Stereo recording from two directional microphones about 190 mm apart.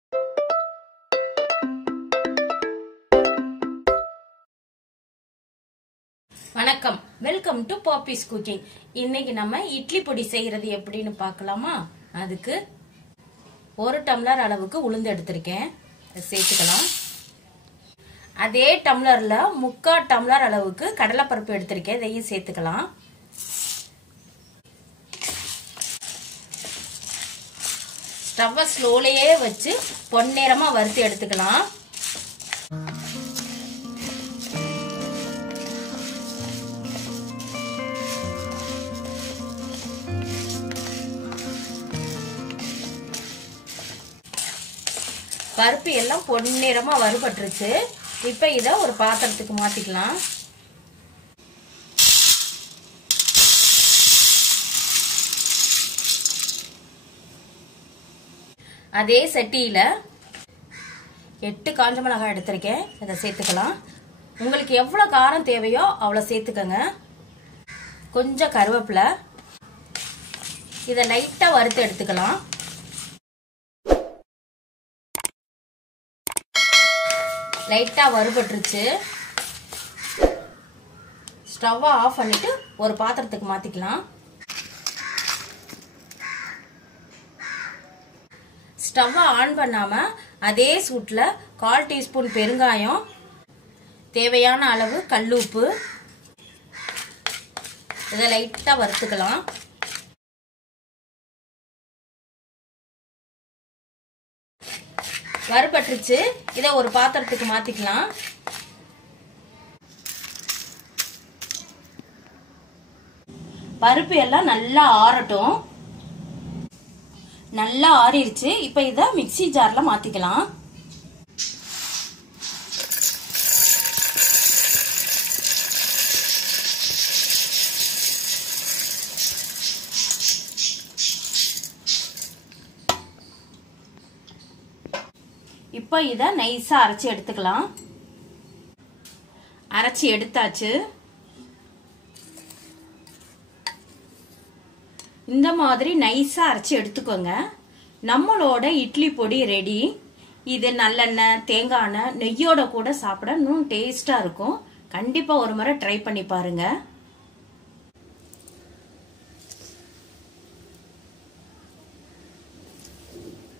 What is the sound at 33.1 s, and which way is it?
Music, centre (ahead or behind).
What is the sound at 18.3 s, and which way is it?
A woman's voice, 50° left (ahead or behind).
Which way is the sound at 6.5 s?
50° left (ahead or behind).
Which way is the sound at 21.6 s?
55° left (ahead or behind).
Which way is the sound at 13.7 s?
50° left (ahead or behind).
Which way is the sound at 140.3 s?
30° left (ahead or behind).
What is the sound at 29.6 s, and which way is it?
Speech, 45° left (ahead or behind).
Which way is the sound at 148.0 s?
30° left (ahead or behind).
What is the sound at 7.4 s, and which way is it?
A woman's voice, 50° left (ahead or behind).